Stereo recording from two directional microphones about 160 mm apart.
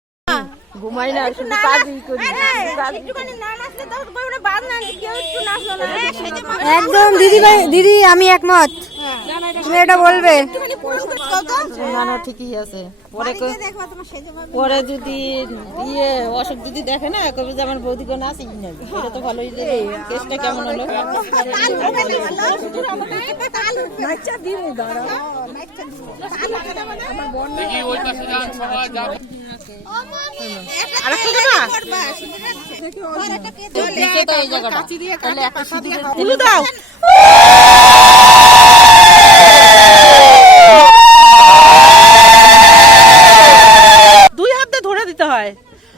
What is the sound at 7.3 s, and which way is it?
Speech, 45° left (ahead or behind).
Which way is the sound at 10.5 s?
30° left (ahead or behind).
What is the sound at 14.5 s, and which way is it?
Speech, 40° left (ahead or behind).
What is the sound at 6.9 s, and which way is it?
A woman's voice, 15° left (ahead or behind).